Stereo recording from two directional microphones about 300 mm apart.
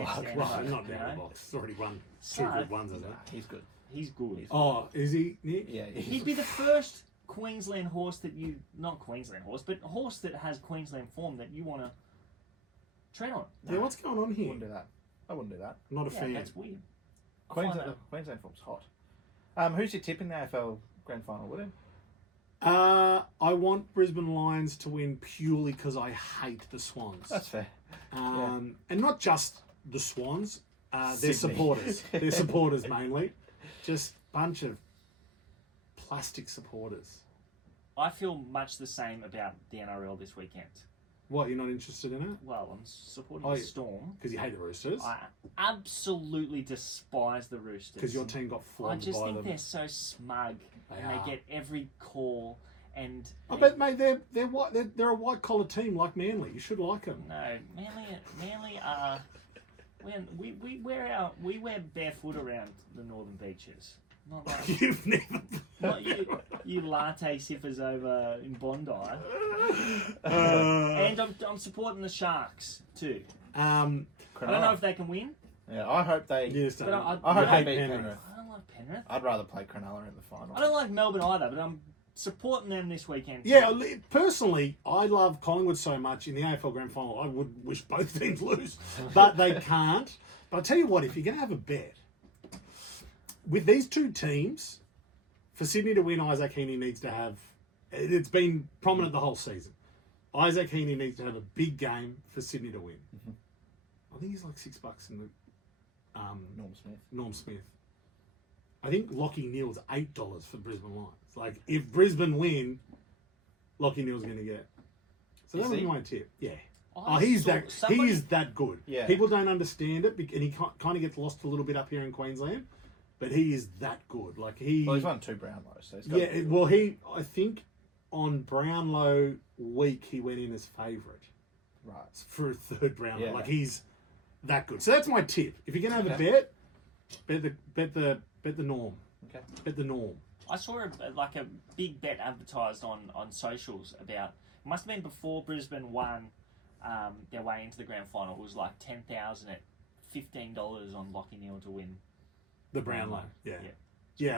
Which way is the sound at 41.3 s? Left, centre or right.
Left.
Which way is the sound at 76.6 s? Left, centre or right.
Left.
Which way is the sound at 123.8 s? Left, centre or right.
Left.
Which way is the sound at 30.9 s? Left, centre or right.
Centre.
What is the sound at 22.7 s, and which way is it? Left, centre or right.
Speech, left.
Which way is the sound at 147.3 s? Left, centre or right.
Centre.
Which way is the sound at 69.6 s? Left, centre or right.
Left.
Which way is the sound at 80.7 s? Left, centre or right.
Centre.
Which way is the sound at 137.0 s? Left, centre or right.
Centre.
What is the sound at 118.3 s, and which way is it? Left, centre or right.
Speech, left.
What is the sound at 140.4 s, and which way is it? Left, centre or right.
Speech, centre.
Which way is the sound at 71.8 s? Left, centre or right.
Centre.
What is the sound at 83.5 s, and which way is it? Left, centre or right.
Speech, left.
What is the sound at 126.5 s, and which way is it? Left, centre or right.
Speech, left.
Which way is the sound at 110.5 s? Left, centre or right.
Left.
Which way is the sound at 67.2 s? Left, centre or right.
Centre.